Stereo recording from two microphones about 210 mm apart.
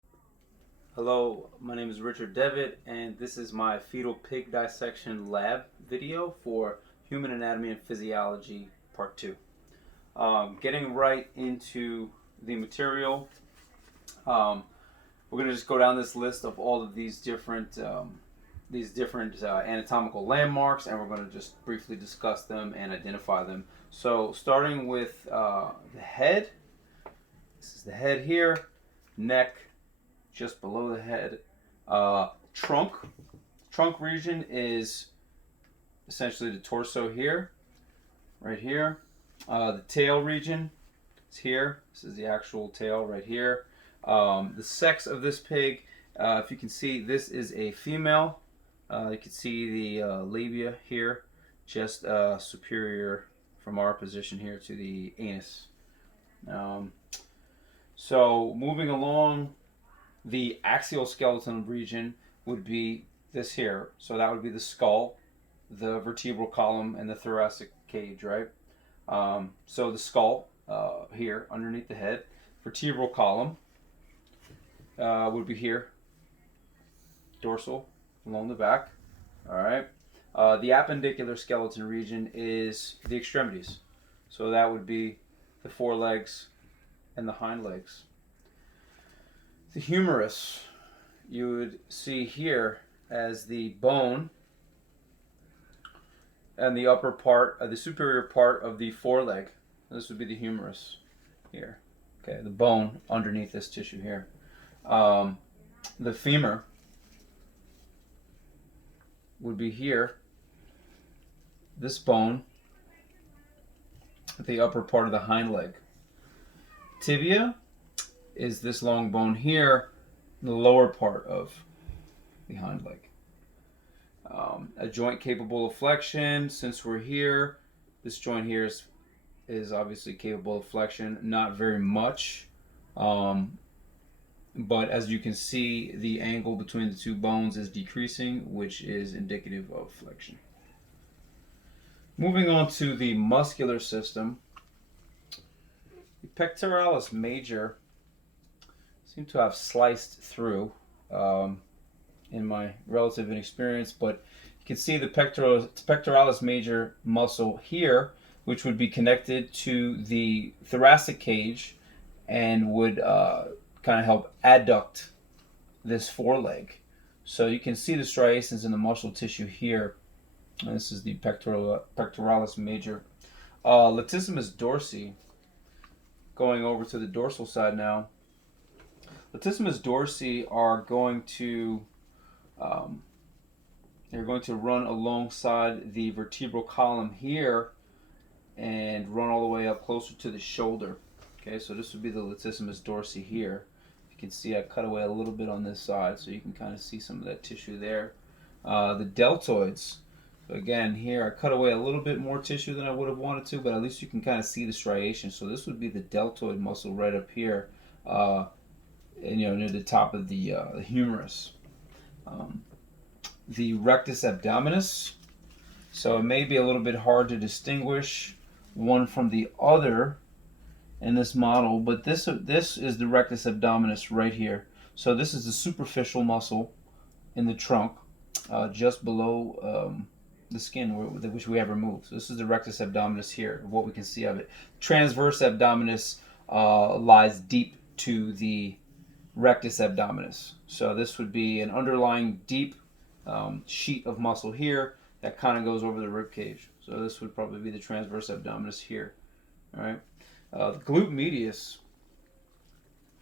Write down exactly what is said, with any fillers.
Hello, my name is Richard Devitt, and this is my fetal pig dissection lab video for Human Anatomy and Physiology Part two. Um, getting right into the material, um, we're going to just go down this list of all of these different um, these different uh, anatomical landmarks, and we're going to just briefly discuss them and identify them. So starting with uh, the head, this is the head here, neck, just below the head, uh, trunk. Trunk region is essentially the torso here, right here. Uh, the tail region is here. This is the actual tail right here. Um, the sex of this pig, uh, if you can see, this is a female. Uh, you can see the uh, labia here, just uh, superior from our position here to the anus. Um, so moving along, the axial skeleton region would be this here. So that would be the skull, the vertebral column, and the thoracic cage, right? Um, so the skull uh, here underneath the head. Vertebral column uh, would be here. Dorsal along the back. All right. Uh, the appendicular skeleton region is the extremities. So that would be the forelegs and the hind legs. The humerus, you would see here as the bone and the upper part, uh, the superior part of the foreleg. This would be the humerus here. Okay, the bone underneath this tissue here. Um, the femur would be here. This bone at the upper part of the hind leg. Tibia is this long bone here, the lower part of the hind leg. Um, a joint capable of flexion, since we're here, this joint here is, is obviously capable of flexion, not very much, um, but as you can see, the angle between the two bones is decreasing, which is indicative of flexion. Moving on to the muscular system, the pectoralis major seem to have sliced through um, in my relative inexperience, but you can see the pectoralis, pectoralis major muscle here, which would be connected to the thoracic cage and would uh, kind of help adduct this foreleg. So you can see the striations in the muscle tissue here. And this is the pectoral, pectoralis major. Uh, latissimus dorsi, going over to the dorsal side now. Latissimus dorsi are going to um, they're going to run alongside the vertebral column here and run all the way up closer to the shoulder. Okay, so this would be the latissimus dorsi here. You can see I cut away a little bit on this side, so you can kind of see some of that tissue there. Uh, the deltoids. So again, here I cut away a little bit more tissue than I would have wanted to, but at least you can kind of see the striation. So this would be the deltoid muscle right up here. Uh, And, you know, near the top of the, uh, the humerus. Um, the rectus abdominis, so it may be a little bit hard to distinguish one from the other in this model, but this this is the rectus abdominis right here. So this is the superficial muscle in the trunk, uh, just below um, the skin, which we have removed. So this is the rectus abdominis here, what we can see of it. Transverse abdominis uh, lies deep to the rectus abdominis. So this would be an underlying deep um, sheet of muscle here that kind of goes over the rib cage. So this would probably be the transverse abdominis here. All right. Uh, the glute medius.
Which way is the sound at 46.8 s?
25° left (ahead or behind).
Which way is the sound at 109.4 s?
25° left (ahead or behind).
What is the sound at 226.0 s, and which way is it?
Speech, 25° left (ahead or behind).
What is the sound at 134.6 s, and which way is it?
Speech, 35° left (ahead or behind).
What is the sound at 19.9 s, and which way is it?
Speech, 20° left (ahead or behind).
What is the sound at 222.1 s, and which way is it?
Speech, 25° left (ahead or behind).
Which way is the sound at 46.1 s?
25° left (ahead or behind).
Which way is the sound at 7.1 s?
20° left (ahead or behind).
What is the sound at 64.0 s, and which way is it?
Speech, 30° left (ahead or behind).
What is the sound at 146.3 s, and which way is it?
Speech, 30° left (ahead or behind).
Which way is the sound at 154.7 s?
25° left (ahead or behind).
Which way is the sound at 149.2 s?
25° left (ahead or behind).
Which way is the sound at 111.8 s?
25° left (ahead or behind).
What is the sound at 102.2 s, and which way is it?
Speech, 25° left (ahead or behind).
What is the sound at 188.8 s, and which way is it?
Speech, 30° left (ahead or behind).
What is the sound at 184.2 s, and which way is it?
Speech, 25° left (ahead or behind).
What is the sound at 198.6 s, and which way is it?
Speech, 35° left (ahead or behind).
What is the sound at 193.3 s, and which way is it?
Speech, 30° left (ahead or behind).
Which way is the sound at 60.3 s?
30° left (ahead or behind).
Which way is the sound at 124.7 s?
35° left (ahead or behind).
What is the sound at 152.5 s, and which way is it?
Speech, 30° left (ahead or behind).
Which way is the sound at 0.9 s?
15° left (ahead or behind).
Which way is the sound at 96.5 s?
20° left (ahead or behind).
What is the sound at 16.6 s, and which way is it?
Speech, 20° left (ahead or behind).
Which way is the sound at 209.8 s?
30° left (ahead or behind).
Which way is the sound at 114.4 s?
25° left (ahead or behind).